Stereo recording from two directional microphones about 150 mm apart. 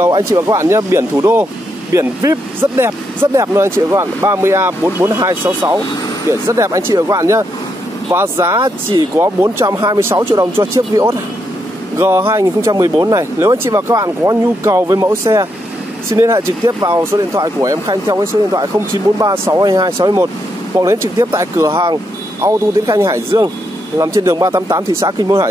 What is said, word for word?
Anh chị và các bạn nhé, biển Thủ Đô, biển vê i pê rất đẹp, rất đẹp luôn anh chị và các bạn. ba mươi A bốn bốn hai sáu sáu, biển rất đẹp anh chị và các bạn nhé. Và giá chỉ có bốn trăm hai mươi sáu triệu đồng cho chiếc Vios G hai nghìn không trăm mười bốn này. Nếu anh chị và các bạn có nhu cầu với mẫu xe, xin liên hệ trực tiếp vào số điện thoại của em Khanh theo cái số điện thoại không chín bốn ba sáu hai hai sáu một, hoặc đến trực tiếp tại cửa hàng Auto Tiến Khanh Hải Dương, nằm trên đường ba tám tám thị xã Kinh Môn Hải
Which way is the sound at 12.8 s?
25° right (ahead or behind).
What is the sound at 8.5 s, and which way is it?
Speech, 30° right (ahead or behind).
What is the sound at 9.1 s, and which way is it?
Speech, 15° right (ahead or behind).